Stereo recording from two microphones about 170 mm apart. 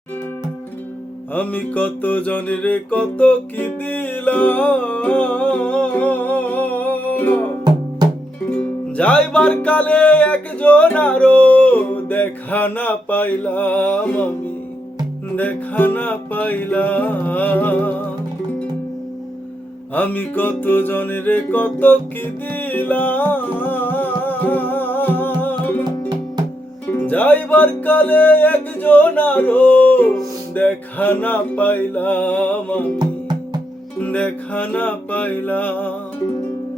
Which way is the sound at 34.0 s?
10° left (ahead or behind).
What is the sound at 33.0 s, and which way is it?
Music, 25° right (ahead or behind).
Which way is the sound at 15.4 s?
10° left (ahead or behind).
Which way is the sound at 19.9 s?
10° left (ahead or behind).